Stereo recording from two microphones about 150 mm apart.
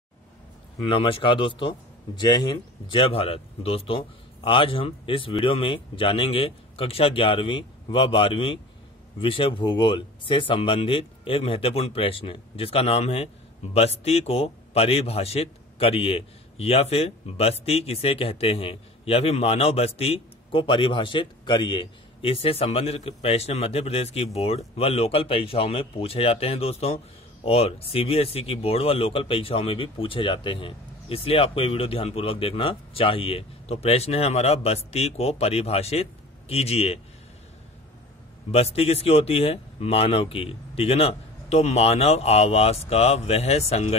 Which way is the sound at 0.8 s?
35° left (ahead or behind).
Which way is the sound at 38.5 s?
40° left (ahead or behind).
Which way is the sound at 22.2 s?
40° left (ahead or behind).